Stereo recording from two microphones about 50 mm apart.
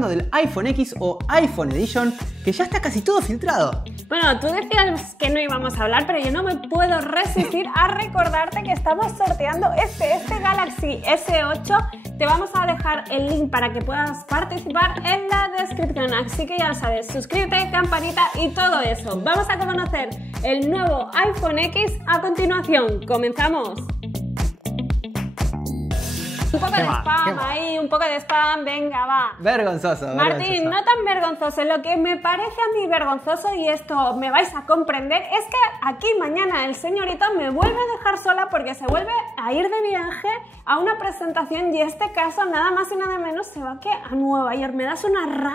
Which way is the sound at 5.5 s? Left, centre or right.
Left.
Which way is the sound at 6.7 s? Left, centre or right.
Left.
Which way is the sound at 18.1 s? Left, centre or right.
Left.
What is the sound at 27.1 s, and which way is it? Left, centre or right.
A woman's voice, left.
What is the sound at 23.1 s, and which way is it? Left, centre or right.
A woman's voice, left.